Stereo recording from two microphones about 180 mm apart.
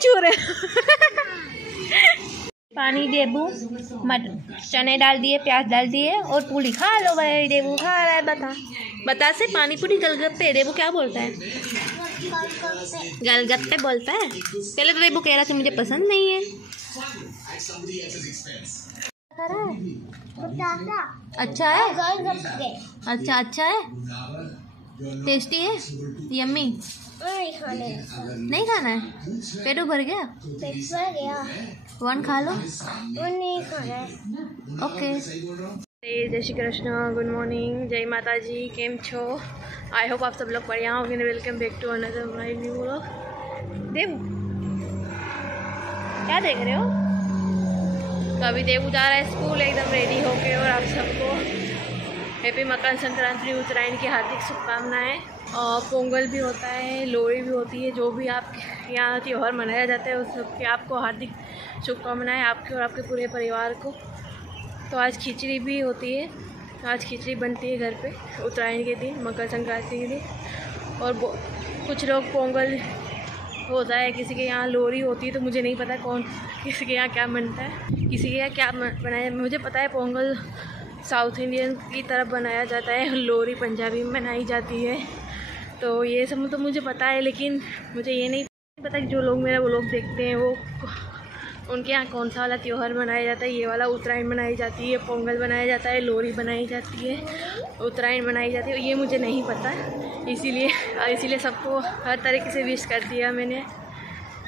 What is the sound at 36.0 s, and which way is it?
Speech, 5° left (ahead or behind).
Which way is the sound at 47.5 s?
Centre (ahead or behind).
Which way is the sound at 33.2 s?
Centre (ahead or behind).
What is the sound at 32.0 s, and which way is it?
Speech, 15° left (ahead or behind).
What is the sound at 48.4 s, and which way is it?
A woman's voice, centre (ahead or behind).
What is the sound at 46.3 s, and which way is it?
Speech, 10° left (ahead or behind).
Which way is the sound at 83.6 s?
5° right (ahead or behind).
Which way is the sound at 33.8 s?
20° left (ahead or behind).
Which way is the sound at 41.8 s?
Centre (ahead or behind).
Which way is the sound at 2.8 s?
5° left (ahead or behind).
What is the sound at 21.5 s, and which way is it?
A woman's voice, 20° left (ahead or behind).